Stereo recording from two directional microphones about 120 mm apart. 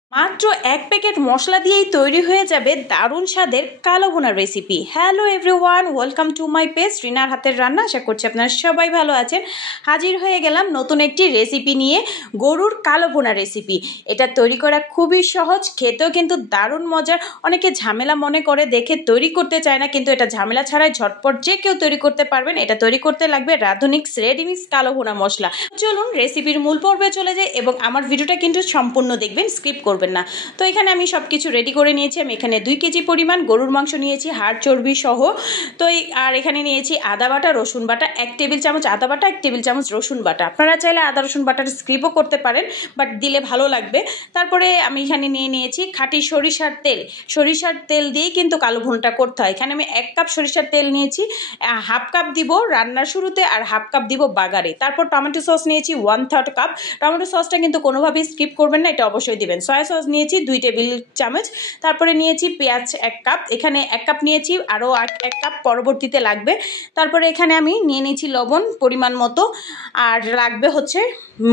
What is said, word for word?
মাত্র এক প্যাকেট মশলা দিয়েই তৈরি হয়ে যাবে দারুণ স্বাদের কালো ভুনার recipe. Hello everyone, welcome to my page রিনার হাতের রান্না। আশা করছি আপনারা সবাই ভালো আছেন। হাজির হয়ে গেলাম নতুন একটি রেসিপি নিয়ে, গরুর কালো ভুনা রেসিপি। এটা তৈরি করা খুবই সহজ, খেতেও কিন্তু দারুণ মজার। অনেকে ঝামেলা মনে করে দেখে তৈরি করতে চায় না, কিন্তু এটা ঝামেলা ছাড়াই ঝটপট যে কেউ তৈরি করতে পারবেন। এটা তৈরি করতে লাগবে রাঁধুনিক্স রেডিমিক্স কালো ভুনা মশলা। চলুন রেসিপির মূল পর্বে চলে যাই এবং আমার ভিডিওটা কিন্তু সম্পূর্ণ দেখবেন, স্কিপ করবেন না। তো এখানে আমি সব কিছু রেডি করে নিয়েছি। আমি এখানে দুই কেজি পরিমাণ গরুর মাংস নিয়েছি, হাড় চর্বি সহ। তো আর এখানে নিয়েছি আদা বাটা, রসুন বাটা, এক টেবিল চামচ আদা বাটা, এক টেবিল চামচ রসুন বাটা। আপনারা চাইলে আদা রসুন বাটার স্কিপও করতে পারেন, বাট দিলে ভালো লাগবে। তারপরে আমি এখানে নিয়ে নিয়েছি খাঁটি সরিষার তেল। সরিষার তেল দিয়েই কিন্তু কালো ভুনাটা করতে হয়। এখানে আমি এক কাপ সরিষার তেল নিয়েছি, হাফ কাপ দিব রান্নার শুরুতে আর হাফ কাপ দিব বাগারে। তারপর টমেটো সস নিয়েছি ওয়ান থার্ড কাপ। টমেটো সসটা কিন্তু কোনোভাবেই স্কিপ করবেন না, এটা অবশ্যই দিবেন। সয়া সস নিয়েছি দুই টেবিল চামচ। তারপরে নিয়েছি পেঁয়াজ এক কাপ। এখানে এক কাপ নিয়েছি, আরও এক কাপ পরবর্তীতে লাগবে। তারপরে এখানে আমি নিয়ে নিয়েছি লবণ পরিমাণ মতো, আর লাগবে হচ্ছে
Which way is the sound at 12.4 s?
25° left (ahead or behind).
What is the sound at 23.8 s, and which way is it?
A woman's voice, 35° left (ahead or behind).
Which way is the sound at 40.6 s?
20° left (ahead or behind).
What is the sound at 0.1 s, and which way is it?
A woman's voice, 40° left (ahead or behind).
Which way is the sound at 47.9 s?
35° left (ahead or behind).